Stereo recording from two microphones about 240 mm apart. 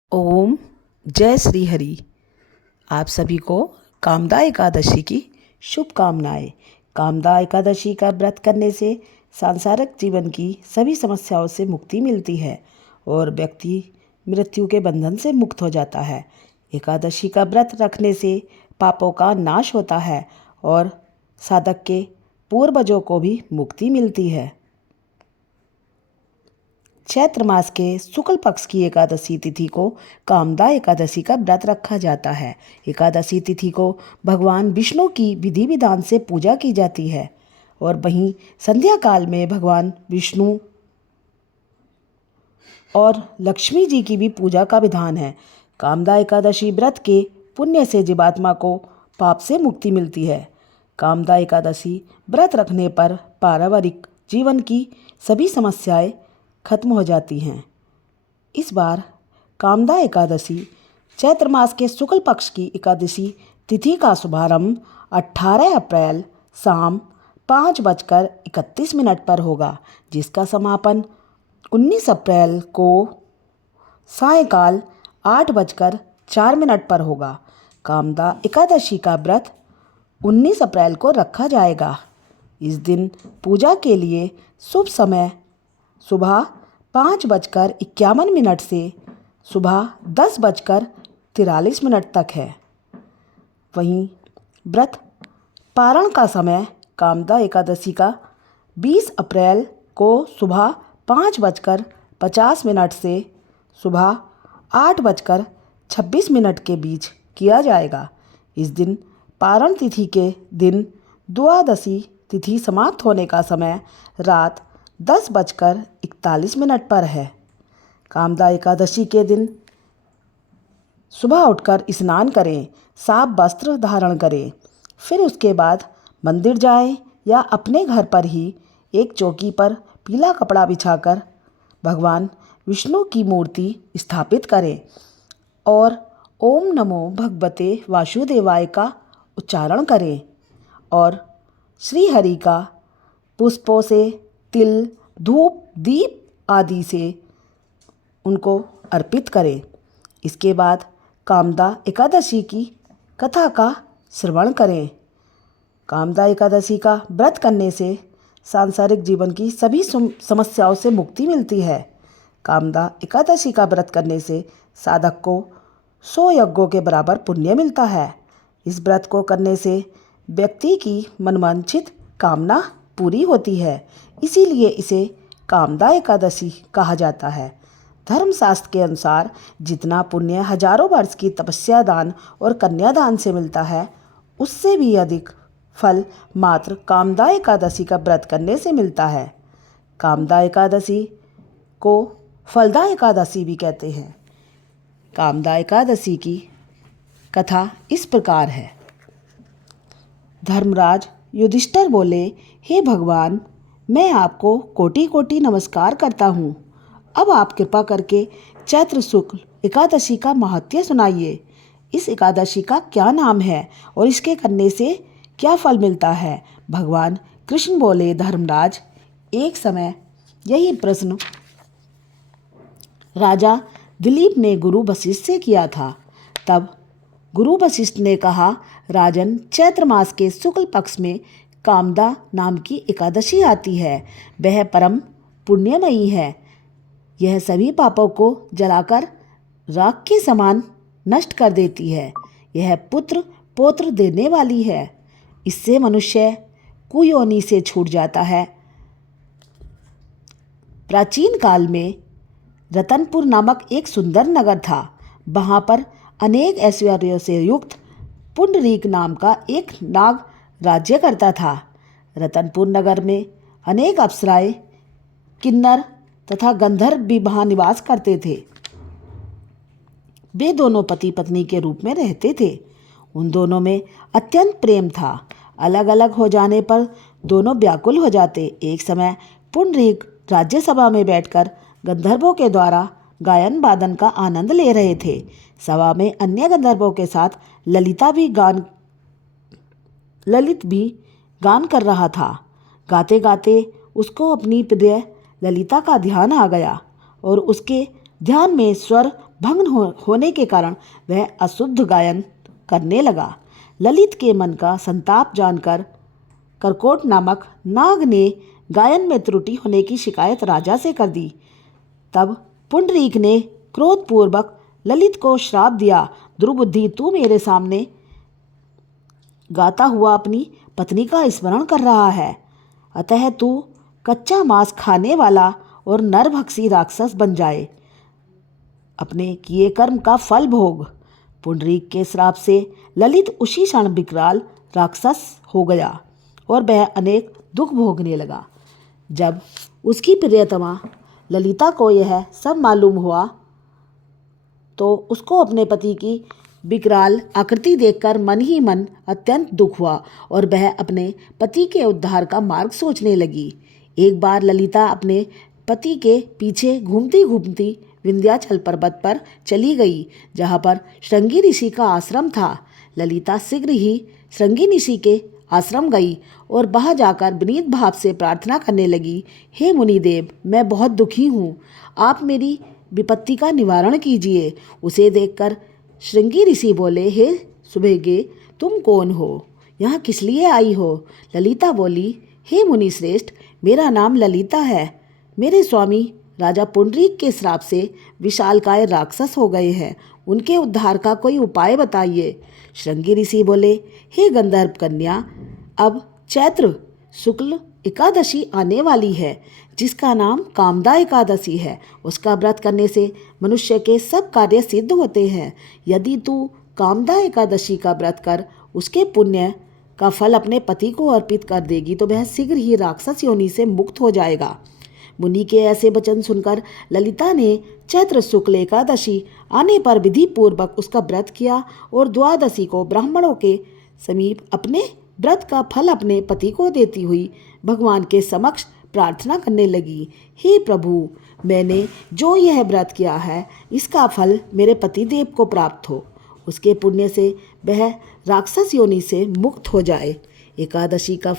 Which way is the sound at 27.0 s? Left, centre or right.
Left.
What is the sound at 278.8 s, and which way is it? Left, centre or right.
A woman's voice, left.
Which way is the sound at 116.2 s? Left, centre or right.
Left.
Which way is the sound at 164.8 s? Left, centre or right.
Centre.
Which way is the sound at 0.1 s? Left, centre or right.
Left.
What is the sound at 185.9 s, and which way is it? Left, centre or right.
A woman's voice, left.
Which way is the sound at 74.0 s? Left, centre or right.
Left.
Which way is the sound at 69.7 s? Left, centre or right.
Left.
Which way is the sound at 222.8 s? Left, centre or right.
Left.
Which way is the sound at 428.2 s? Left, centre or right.
Left.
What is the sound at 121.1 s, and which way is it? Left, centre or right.
A woman's voice, left.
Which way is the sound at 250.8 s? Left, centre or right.
Left.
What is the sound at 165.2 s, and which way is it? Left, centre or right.
A woman's voice, left.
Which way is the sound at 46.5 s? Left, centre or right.
Left.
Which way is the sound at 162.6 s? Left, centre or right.
Left.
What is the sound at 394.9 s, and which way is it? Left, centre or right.
A woman's voice, left.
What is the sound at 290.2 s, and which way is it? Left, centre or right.
A woman's voice, left.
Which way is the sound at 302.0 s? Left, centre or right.
Left.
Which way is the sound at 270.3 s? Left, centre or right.
Left.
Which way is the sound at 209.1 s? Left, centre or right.
Left.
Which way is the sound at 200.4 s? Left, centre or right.
Left.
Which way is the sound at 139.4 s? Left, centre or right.
Left.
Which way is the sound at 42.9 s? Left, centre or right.
Left.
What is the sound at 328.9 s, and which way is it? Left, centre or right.
A woman's voice, left.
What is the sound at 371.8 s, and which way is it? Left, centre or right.
A woman's voice, left.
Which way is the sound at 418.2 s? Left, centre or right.
Left.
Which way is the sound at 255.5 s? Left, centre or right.
Left.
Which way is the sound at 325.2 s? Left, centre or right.
Left.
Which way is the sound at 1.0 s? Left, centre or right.
Left.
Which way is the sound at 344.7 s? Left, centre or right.
Centre.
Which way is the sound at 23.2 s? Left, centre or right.
Left.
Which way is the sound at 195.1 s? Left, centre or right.
Left.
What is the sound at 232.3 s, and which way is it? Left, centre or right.
A woman's voice, left.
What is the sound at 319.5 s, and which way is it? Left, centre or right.
Speech, left.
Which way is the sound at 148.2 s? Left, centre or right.
Left.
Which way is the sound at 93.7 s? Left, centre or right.
Left.